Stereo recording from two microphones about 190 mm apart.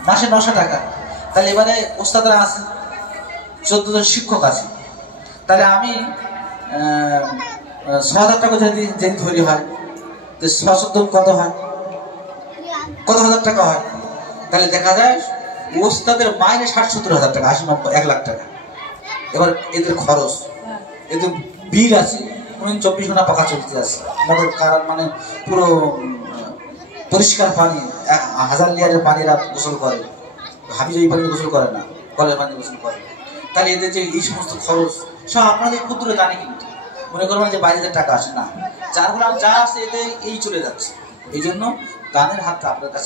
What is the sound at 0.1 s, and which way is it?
A man's voice, 35° right (ahead or behind).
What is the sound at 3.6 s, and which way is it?
A man's voice, 30° right (ahead or behind).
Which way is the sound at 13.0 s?
50° left (ahead or behind).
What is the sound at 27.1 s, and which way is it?
A man's voice, 45° left (ahead or behind).